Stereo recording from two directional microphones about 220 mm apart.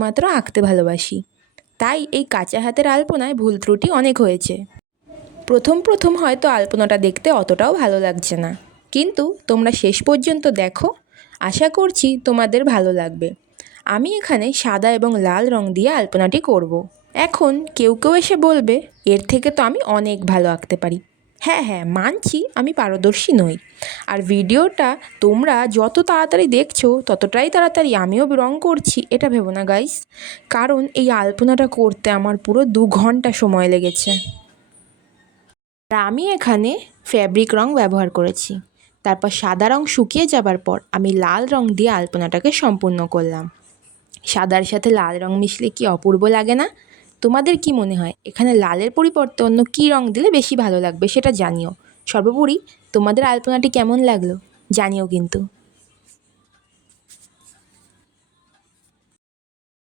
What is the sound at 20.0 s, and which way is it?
A woman's voice, 45° right (ahead or behind).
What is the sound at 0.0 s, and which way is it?
A woman's voice, 45° right (ahead or behind).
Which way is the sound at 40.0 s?
40° right (ahead or behind).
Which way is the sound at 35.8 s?
40° right (ahead or behind).